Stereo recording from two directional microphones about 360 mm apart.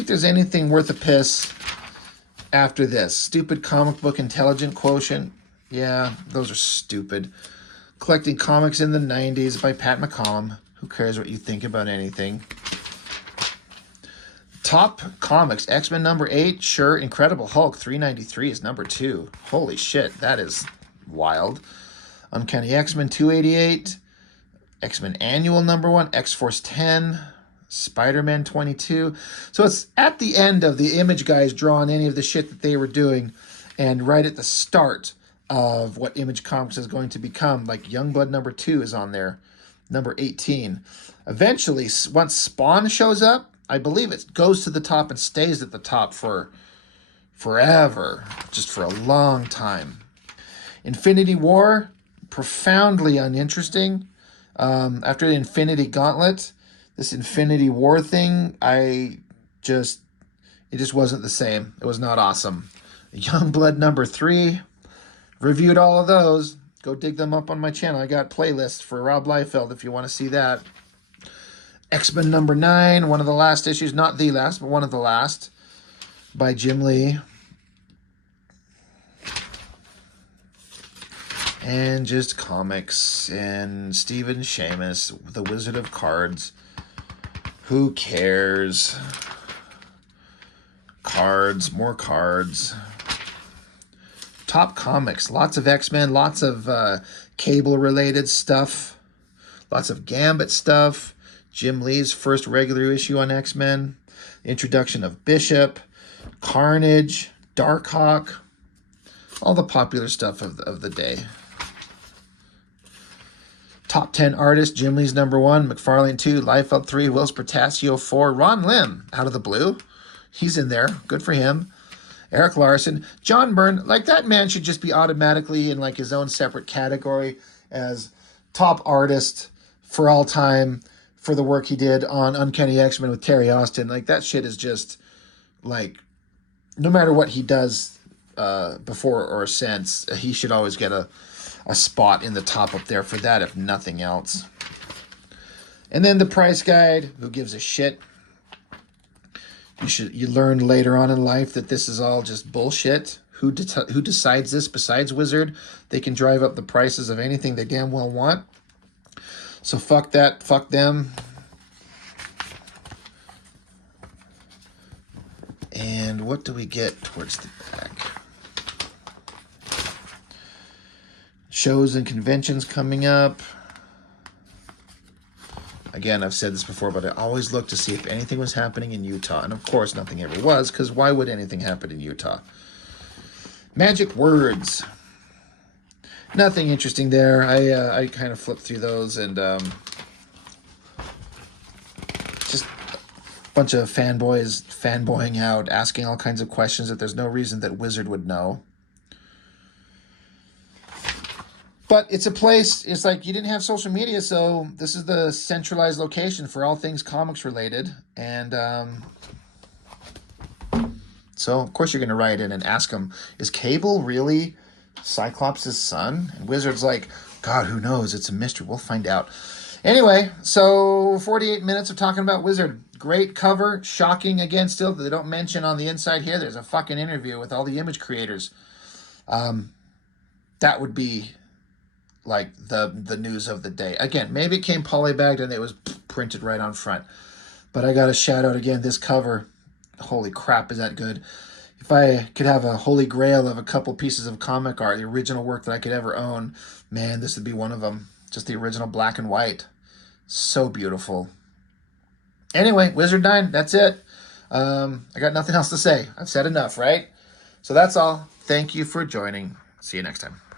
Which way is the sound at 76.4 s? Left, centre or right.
Left.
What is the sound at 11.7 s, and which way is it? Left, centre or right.
Speech, left.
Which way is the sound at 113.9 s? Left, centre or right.
Centre.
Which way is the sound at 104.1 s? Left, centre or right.
Left.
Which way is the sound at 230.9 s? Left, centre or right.
Centre.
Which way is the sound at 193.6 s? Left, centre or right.
Left.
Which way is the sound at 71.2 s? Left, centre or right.
Left.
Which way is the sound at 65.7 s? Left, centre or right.
Left.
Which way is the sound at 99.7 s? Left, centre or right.
Centre.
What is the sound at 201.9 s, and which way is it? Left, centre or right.
Speech, centre.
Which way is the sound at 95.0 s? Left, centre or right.
Centre.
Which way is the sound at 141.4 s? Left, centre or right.
Left.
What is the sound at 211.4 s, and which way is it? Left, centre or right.
Speech, centre.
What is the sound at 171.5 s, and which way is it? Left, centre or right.
Speech, left.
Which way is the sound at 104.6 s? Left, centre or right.
Left.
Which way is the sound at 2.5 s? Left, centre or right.
Left.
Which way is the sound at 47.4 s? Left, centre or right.
Centre.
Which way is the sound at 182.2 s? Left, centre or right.
Left.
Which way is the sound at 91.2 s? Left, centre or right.
Left.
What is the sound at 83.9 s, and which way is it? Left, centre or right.
Speech, left.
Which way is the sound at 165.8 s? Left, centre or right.
Centre.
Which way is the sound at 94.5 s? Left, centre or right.
Left.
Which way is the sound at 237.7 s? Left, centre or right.
Centre.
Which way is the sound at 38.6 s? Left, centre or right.
Left.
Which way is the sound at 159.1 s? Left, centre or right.
Left.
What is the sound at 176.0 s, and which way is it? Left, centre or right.
Speech, centre.